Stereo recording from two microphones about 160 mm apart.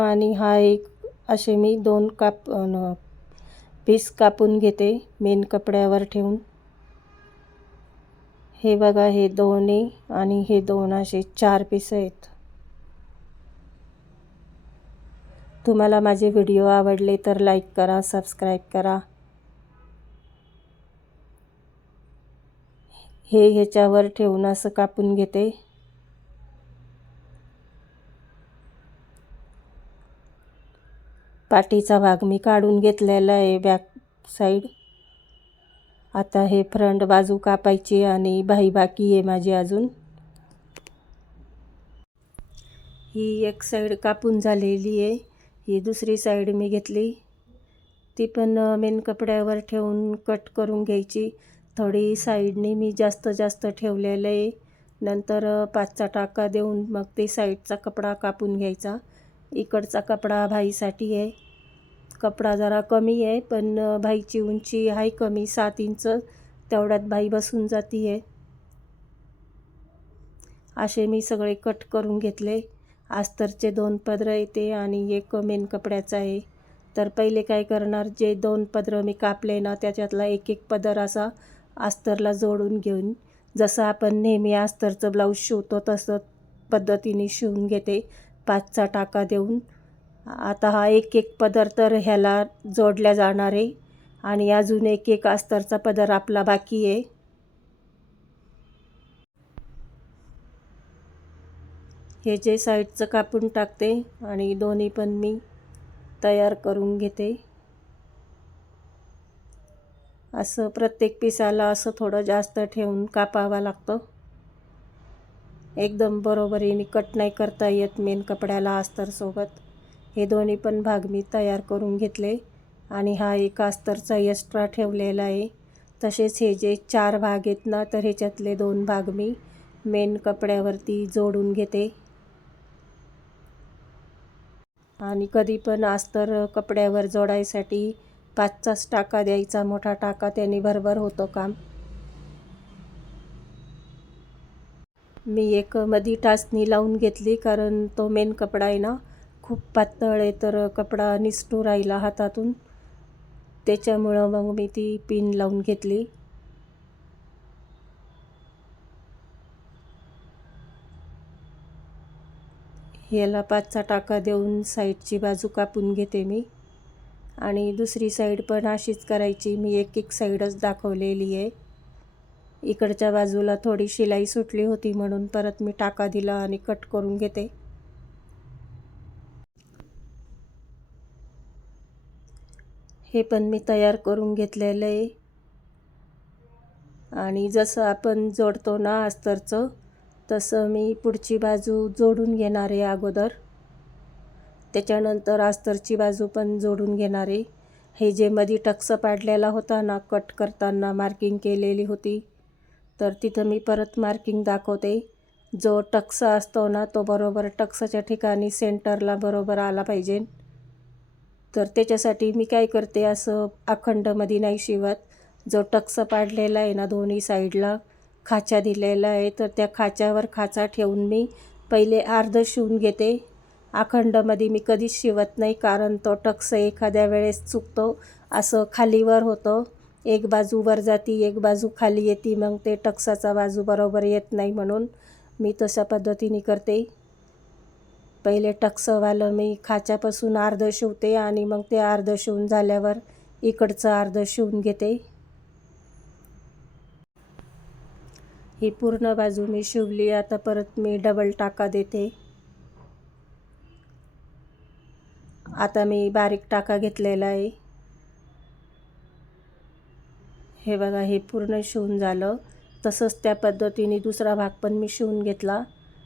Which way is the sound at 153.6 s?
15° left (ahead or behind).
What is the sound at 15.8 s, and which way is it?
Speech, 15° left (ahead or behind).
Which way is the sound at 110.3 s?
10° left (ahead or behind).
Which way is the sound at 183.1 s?
15° left (ahead or behind).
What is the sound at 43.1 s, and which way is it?
A woman's voice, 10° left (ahead or behind).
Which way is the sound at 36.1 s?
10° left (ahead or behind).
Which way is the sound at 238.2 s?
20° left (ahead or behind).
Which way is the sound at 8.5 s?
10° left (ahead or behind).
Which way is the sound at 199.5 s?
15° left (ahead or behind).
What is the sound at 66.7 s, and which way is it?
A woman's voice, 10° left (ahead or behind).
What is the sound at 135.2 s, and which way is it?
A woman's voice, 15° left (ahead or behind).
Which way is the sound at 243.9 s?
15° left (ahead or behind).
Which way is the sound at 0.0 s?
10° left (ahead or behind).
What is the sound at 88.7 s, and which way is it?
A woman's voice, 10° left (ahead or behind).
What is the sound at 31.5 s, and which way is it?
A woman's voice, 10° left (ahead or behind).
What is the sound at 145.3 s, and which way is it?
A woman's voice, 15° left (ahead or behind).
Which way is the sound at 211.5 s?
15° left (ahead or behind).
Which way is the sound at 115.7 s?
15° left (ahead or behind).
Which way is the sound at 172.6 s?
15° left (ahead or behind).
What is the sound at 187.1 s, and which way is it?
A woman's voice, 15° left (ahead or behind).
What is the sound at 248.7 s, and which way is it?
A woman's voice, 15° left (ahead or behind).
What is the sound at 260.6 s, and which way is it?
A woman's voice, 10° left (ahead or behind).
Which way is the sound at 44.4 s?
10° left (ahead or behind).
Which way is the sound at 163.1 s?
15° left (ahead or behind).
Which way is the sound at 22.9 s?
10° left (ahead or behind).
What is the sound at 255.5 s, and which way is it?
A woman's voice, 15° left (ahead or behind).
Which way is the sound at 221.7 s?
15° left (ahead or behind).